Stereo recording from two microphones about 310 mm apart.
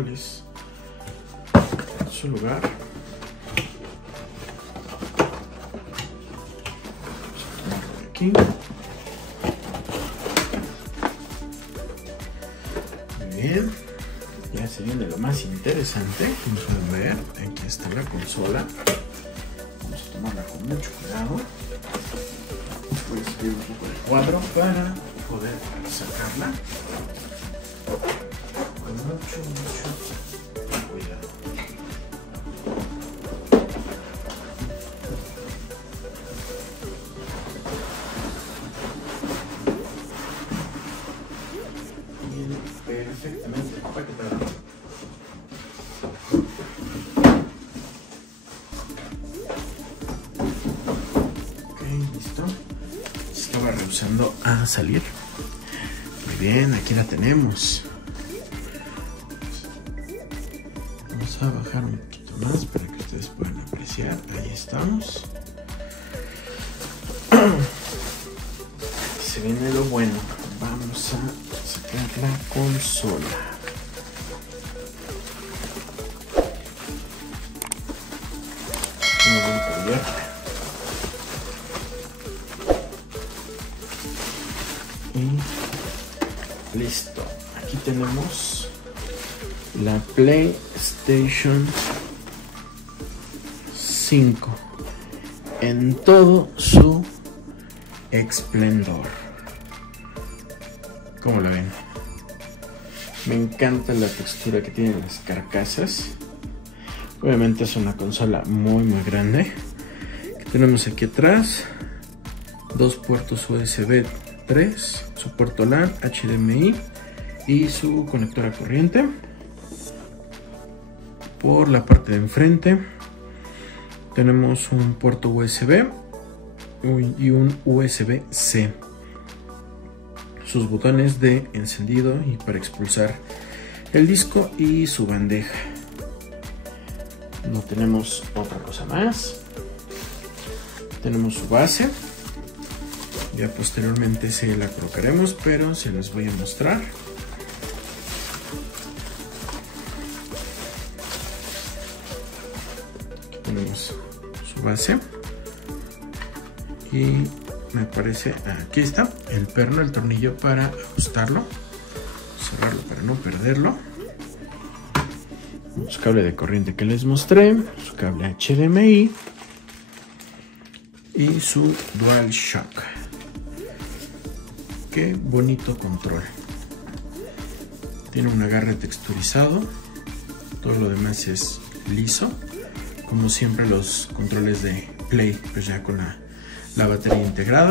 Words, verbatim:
en su lugar. Vamos a tomarlo de aquí. Muy bien. Ya se viene lo más interesante. Como pueden ver, aquí está la consola. Vamos a tomarla con mucho cuidado. Voy a subir un poco de cuadro para poder sacarla. Con mucho, mucho cuidado. Viene perfectamente empaquetada. Ok, listo. Estaba rehusando a salir. Muy bien, aquí la tenemos. Vamos a bajar un poquito más para que ustedes puedan apreciar. Ahí estamos. Se viene lo bueno. Vamos a sacar la consola. Muy bien cubierta. Y listo. Aquí tenemos la PlayStation cinco en todo su esplendor. ¿Cómo la ven? Me encanta la textura que tienen las carcasas. Obviamente es una consola muy muy grande. Tenemos aquí atrás dos puertos U S B tres, su puerto LAN, H D M I y su conector a corriente. Por la parte de enfrente tenemos un puerto U S B y un U S B C. Sus botones de encendido y para expulsar el disco y su bandeja. No tenemos otra cosa más. Tenemos su base. Ya posteriormente se la colocaremos, pero se los voy a mostrar. Aquí tenemos su base. Y me parece, aquí está el perno, el tornillo para ajustarlo. Cerrarlo para no perderlo. Su cable de corriente que les mostré. Su cable H D M I. Y su DualShock. Qué bonito control. Tiene un agarre texturizado. Todo lo demás es liso. Como siempre los controles de Play, pues ya con la, la batería integrada.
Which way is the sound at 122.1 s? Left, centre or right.
Left.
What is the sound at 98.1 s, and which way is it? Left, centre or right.
Speech, left.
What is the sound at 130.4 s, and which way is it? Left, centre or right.
Speech, left.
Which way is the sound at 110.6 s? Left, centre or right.
Left.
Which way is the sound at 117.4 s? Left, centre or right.
Left.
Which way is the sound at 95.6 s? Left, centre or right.
Left.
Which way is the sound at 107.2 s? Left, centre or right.
Left.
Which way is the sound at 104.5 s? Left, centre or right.
Left.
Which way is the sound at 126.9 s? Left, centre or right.
Left.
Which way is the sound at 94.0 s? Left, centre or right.
Left.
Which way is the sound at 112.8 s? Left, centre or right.
Left.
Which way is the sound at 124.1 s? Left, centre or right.
Left.